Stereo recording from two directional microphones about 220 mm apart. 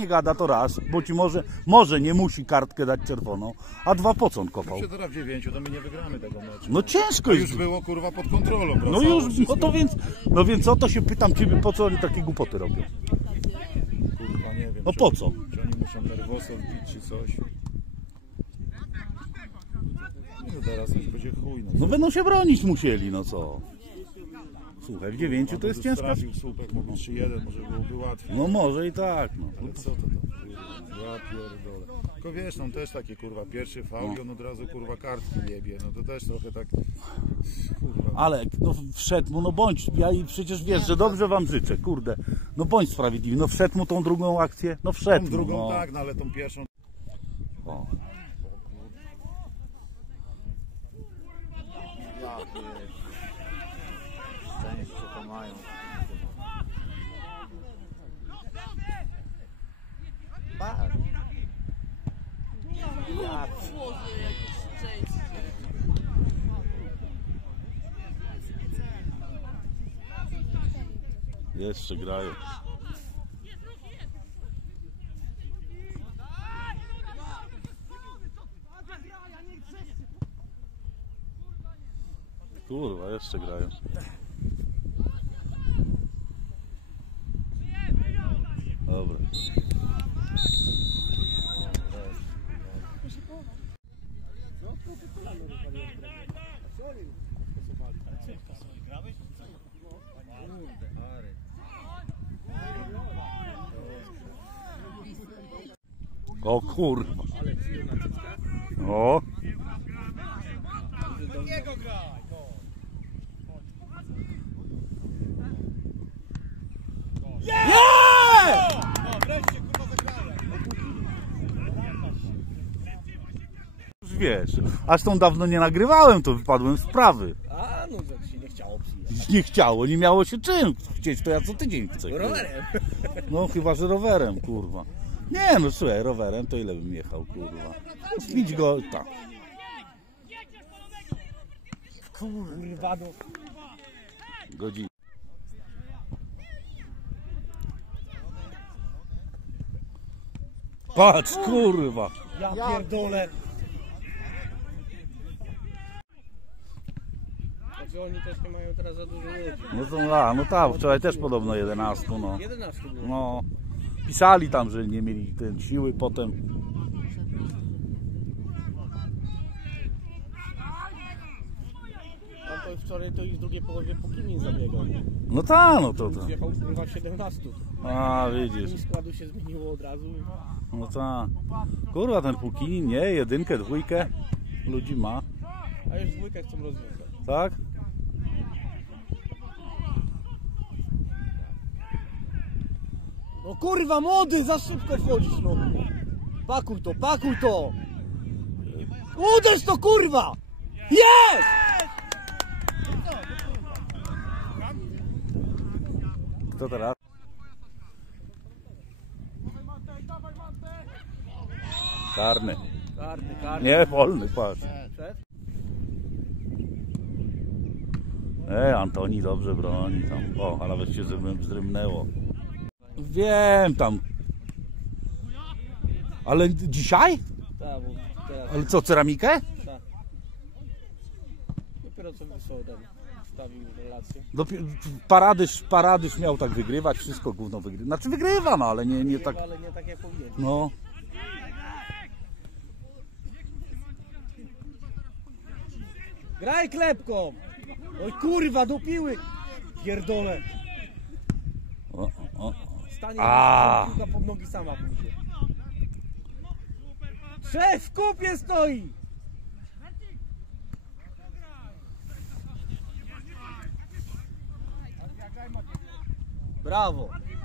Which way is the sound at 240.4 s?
25° right (ahead or behind).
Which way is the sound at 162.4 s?
45° right (ahead or behind).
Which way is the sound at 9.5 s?
10° right (ahead or behind).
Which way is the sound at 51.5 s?
30° left (ahead or behind).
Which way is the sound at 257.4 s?
40° right (ahead or behind).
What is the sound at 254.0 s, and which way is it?
Speech, 40° right (ahead or behind).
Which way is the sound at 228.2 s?
5° right (ahead or behind).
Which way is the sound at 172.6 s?
20° right (ahead or behind).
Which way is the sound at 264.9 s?
45° right (ahead or behind).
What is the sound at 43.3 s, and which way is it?
Speech, 15° right (ahead or behind).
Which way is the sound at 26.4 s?
35° left (ahead or behind).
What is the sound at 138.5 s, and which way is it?
Speech, 25° right (ahead or behind).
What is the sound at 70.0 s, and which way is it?
Vehicle, 20° left (ahead or behind).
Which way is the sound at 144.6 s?
20° right (ahead or behind).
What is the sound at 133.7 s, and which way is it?
Speech, 30° right (ahead or behind).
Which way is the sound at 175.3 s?
20° left (ahead or behind).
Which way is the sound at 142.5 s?
40° right (ahead or behind).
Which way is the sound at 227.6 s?
35° right (ahead or behind).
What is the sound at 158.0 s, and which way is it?
Speech, 40° right (ahead or behind).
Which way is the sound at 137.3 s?
40° right (ahead or behind).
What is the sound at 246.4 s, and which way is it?
Speech, 40° right (ahead or behind).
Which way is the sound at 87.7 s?
Centre (ahead or behind).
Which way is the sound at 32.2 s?
45° left (ahead or behind).